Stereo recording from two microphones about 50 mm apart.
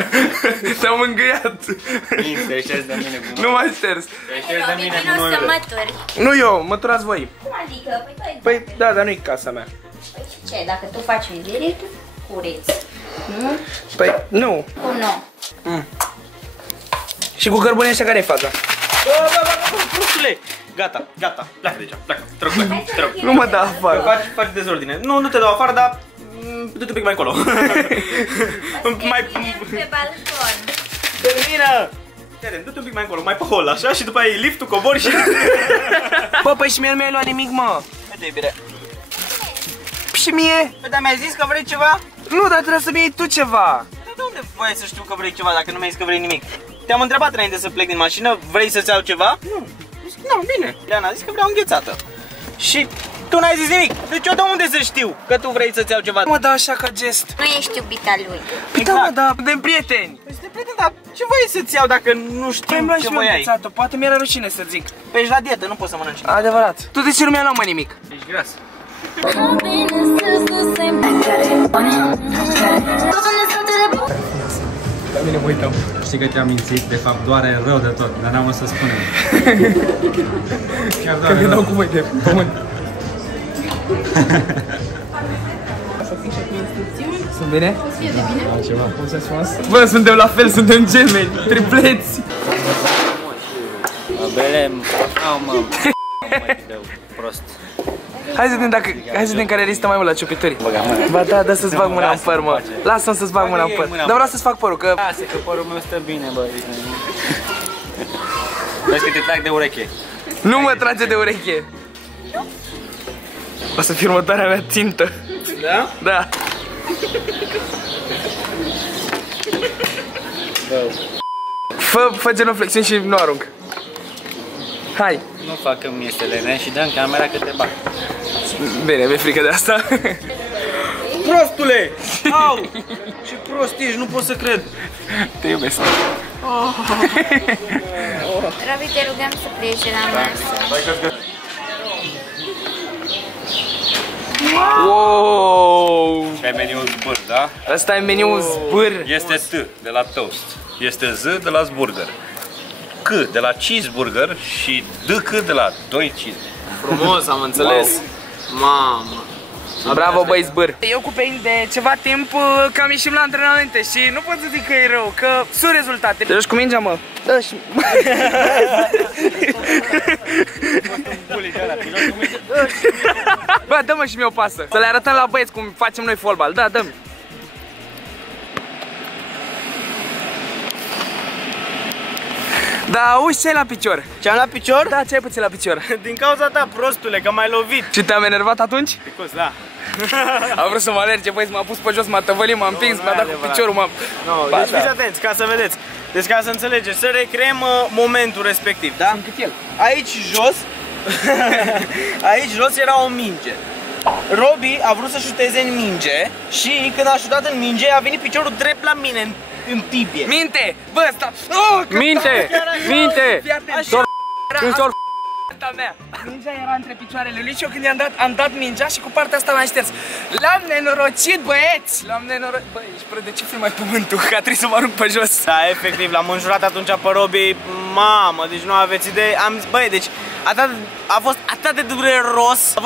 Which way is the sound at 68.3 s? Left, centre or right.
Centre.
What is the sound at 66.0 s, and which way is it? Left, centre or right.
Speech, centre.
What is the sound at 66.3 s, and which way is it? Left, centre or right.
Speech, centre.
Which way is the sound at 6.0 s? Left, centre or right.
Centre.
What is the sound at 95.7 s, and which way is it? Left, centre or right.
Speech, centre.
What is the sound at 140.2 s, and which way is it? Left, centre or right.
Music, left.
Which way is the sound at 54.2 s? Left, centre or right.
Centre.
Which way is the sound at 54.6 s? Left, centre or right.
Centre.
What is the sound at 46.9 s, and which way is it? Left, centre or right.
Speech, centre.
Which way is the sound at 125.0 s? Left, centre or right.
Centre.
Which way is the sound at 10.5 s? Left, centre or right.
Centre.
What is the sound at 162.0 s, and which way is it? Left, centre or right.
Speech, right.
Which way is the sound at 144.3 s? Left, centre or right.
Centre.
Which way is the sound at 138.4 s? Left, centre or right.
Left.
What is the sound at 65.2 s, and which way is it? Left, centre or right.
Speech, right.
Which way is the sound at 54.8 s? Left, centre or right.
Left.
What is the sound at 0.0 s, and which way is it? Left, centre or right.
Speech, centre.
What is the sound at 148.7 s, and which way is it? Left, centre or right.
Speech, centre.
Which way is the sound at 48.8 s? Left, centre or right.
Centre.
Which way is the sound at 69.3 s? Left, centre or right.
Left.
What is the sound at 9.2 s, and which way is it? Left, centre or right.
A woman's voice, centre.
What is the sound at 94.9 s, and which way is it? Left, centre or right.
Speech, right.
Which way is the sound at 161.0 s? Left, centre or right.
Right.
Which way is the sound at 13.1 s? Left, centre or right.
Centre.